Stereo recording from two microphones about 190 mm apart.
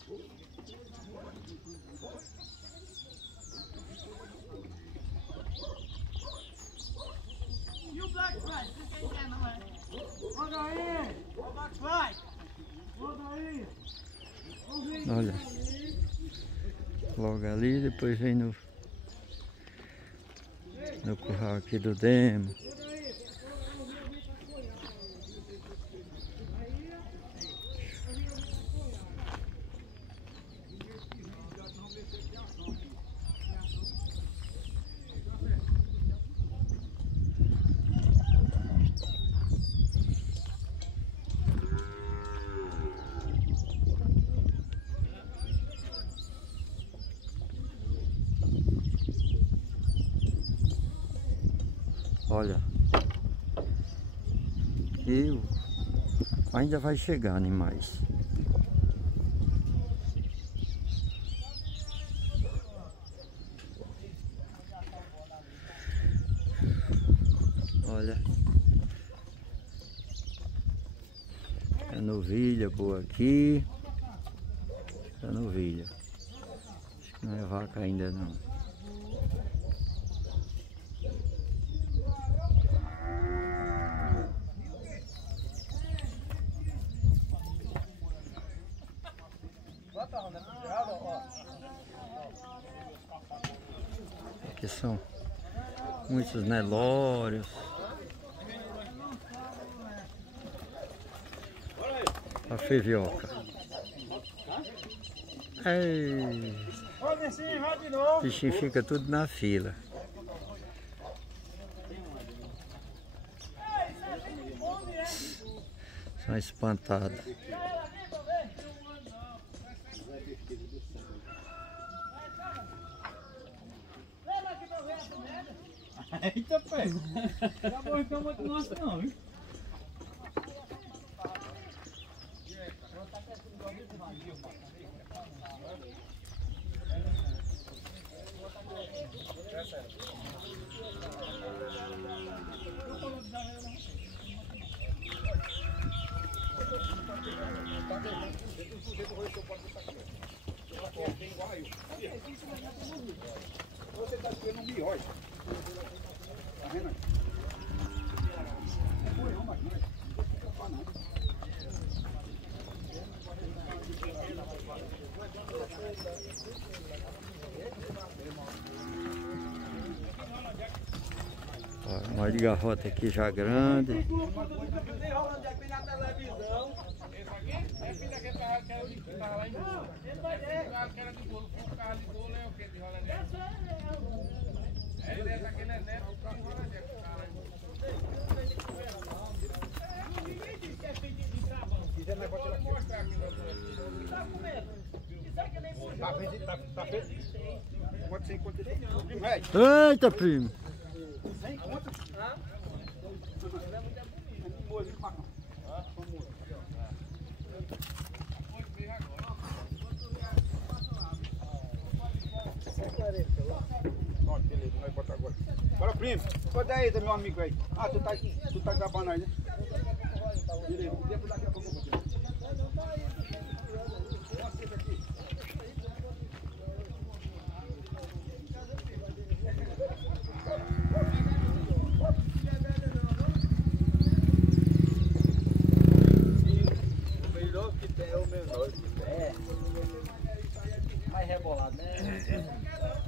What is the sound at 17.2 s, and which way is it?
Bird, centre (ahead or behind).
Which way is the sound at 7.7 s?
30° left (ahead or behind).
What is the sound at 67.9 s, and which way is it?
Speech, centre (ahead or behind).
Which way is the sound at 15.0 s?
5° left (ahead or behind).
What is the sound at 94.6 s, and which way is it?
Speech, 5° left (ahead or behind).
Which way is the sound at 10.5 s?
20° right (ahead or behind).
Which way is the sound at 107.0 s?
20° left (ahead or behind).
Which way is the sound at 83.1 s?
50° right (ahead or behind).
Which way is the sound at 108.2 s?
5° left (ahead or behind).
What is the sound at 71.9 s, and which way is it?
Speech, 10° right (ahead or behind).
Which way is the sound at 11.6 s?
15° left (ahead or behind).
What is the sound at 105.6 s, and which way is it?
Speech, 5° left (ahead or behind).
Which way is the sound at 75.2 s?
10° right (ahead or behind).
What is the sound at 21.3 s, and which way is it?
Speech, centre (ahead or behind).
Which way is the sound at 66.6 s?
Centre (ahead or behind).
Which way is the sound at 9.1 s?
25° left (ahead or behind).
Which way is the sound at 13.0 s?
20° right (ahead or behind).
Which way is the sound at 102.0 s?
Centre (ahead or behind).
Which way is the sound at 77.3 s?
10° right (ahead or behind).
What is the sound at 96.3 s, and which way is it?
Speech, centre (ahead or behind).